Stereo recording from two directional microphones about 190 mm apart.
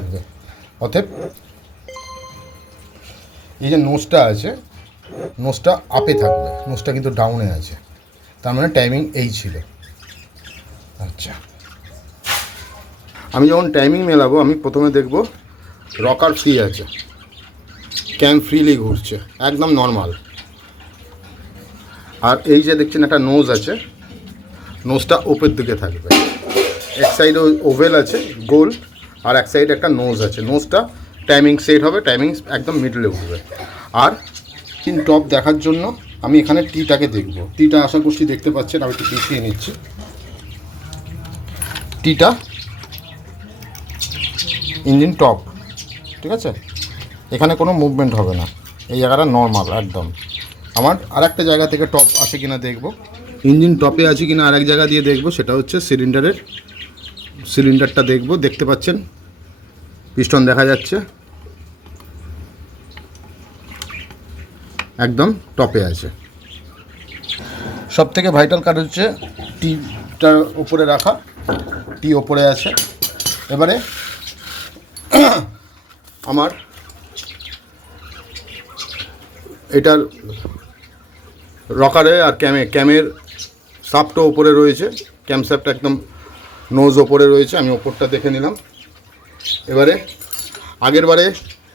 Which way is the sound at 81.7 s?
10° right (ahead or behind).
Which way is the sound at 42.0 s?
30° left (ahead or behind).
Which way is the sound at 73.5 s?
20° right (ahead or behind).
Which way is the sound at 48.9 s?
10° right (ahead or behind).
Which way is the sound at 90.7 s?
35° right (ahead or behind).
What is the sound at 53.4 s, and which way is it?
A man's voice, 30° right (ahead or behind).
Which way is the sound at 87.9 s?
65° right (ahead or behind).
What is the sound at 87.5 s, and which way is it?
Speech, 40° right (ahead or behind).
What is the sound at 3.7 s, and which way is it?
Speech, 40° right (ahead or behind).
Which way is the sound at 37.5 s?
30° right (ahead or behind).